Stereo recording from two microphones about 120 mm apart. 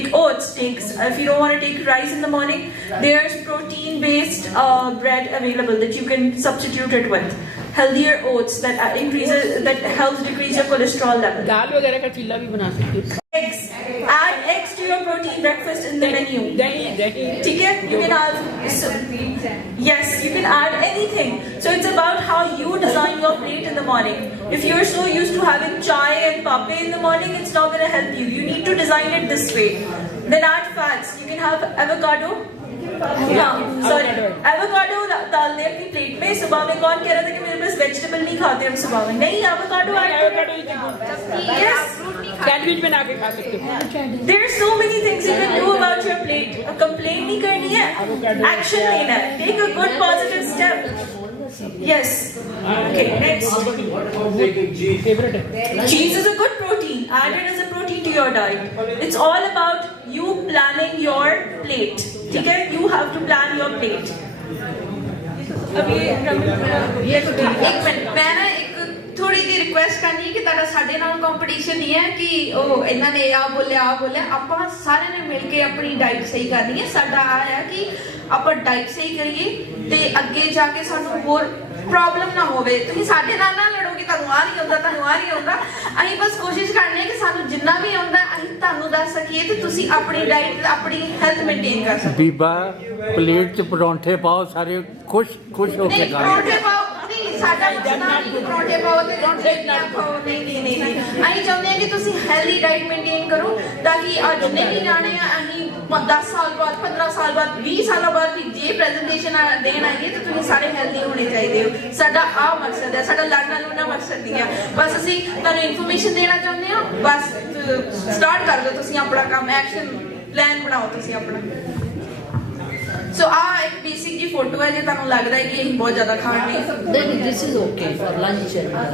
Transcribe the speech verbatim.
Oats, eggs. If you don't want to take rice in the morning, there's protein-based uh, bread available that you can substitute it with. Healthier oats that increases, that helps decrease your cholesterol level. दाल वगैरह का चिल्ला भी बना सकते हो. Eggs. Add eggs to your protein breakfast in the menu. Dahi, dahi. ठीक है? You can add. So, yes, you can add anything. So it's about how you design your plate in the morning. If you're so used to having chai and pape in the morning, it's not going to help you. You need to design it this way. Then add fats. You can have avocado. हाँ, sorry, avocado डाल दे अपनी plate में. सुबह में कौन कह रहा था कि मेरे पास वेजिटेबल नहीं खाते हम सुबह में? नहीं, avocado yes, सैंडविच बना के खा सकते हो. There are so many things you can do about your plate. Complain नहीं करनी है, action लेना है. Take a good positive step. Yes. Okay, next. Cheese is a good protein. Add it as a protein to your diet. It's all about you planning your plate. Okay? You have to plan your plate. अभी एक minute मैं ना एक थोड़ी जी request करनी है कि ताड़ा साडे नाल कंपटीशन नहीं है कि ओ इन्हां ने आ बोले आ बोले आपां सारे ने मिलके अपनी डाइट सही करनी है. साडा आया कि आपां डाइट सही करिए ते अगे जाके सानू होर प्रॉब्लम ना होवे. तुसीं साडे नाल ना लड़ो कि तुहानू आ नहीं आउंदा तुहानू आ नहीं आउंदा. असीं बस कोशिश करनी है कि सानू जिन्ना भी आउंदा असीं तुहानू दस सकीए ते तुसीं अपनी डाइट अपनी हेल्थ मेंटेन कर सको. बीबा प्लेट च परांठे पाओ सारे खुश खुश हो के खाओ. परांठे पाओ नहीं साडा मसला नहीं. परांठे पाओ ते परांठे ना खाओ. नहीं नहीं नहीं असीं चाहुंदे हां कि तुसीं हेल्दी डाइट मेंटेन करो ताकि अज नहीं जाने असीं दस साल बाद पंद्रह साल बाद बीस साल बाद भी जे प्रेजेंटेशन देन आइए तो तुसीं सारे हेल्दी होने चाहिए हो. साडा आ मकसद है. साडा लड़ना लुड़ना मकसद नहीं है. बस असीं तुहानू इन्फॉर्मेशन देना चाहुंदे हां. बस स्टार्ट कर दो तुसीं अपना काम. एक्शन प्लान बनाओ तुसीं अपना. सो आ एक बेसिक जी फोटो है जो तुहानू लगदा है कि असीं बहुत ज्यादा खाण नहीं. This is okay for lunch.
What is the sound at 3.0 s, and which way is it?
A woman's voice, 20° left (ahead or behind).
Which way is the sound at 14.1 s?
15° left (ahead or behind).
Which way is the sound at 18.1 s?
20° left (ahead or behind).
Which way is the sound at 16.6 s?
60° left (ahead or behind).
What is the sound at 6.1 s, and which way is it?
A woman's voice, 25° left (ahead or behind).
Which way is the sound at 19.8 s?
20° left (ahead or behind).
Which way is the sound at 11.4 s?
60° left (ahead or behind).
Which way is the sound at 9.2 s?
15° left (ahead or behind).